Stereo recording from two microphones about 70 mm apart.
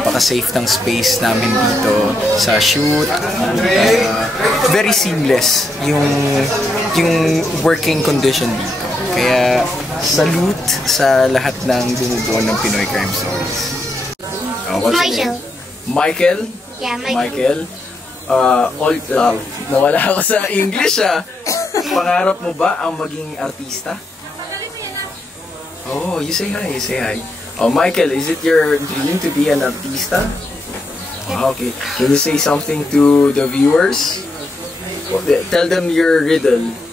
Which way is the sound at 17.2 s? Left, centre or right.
Centre.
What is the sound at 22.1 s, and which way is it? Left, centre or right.
Speech, centre.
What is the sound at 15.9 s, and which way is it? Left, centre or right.
Speech, centre.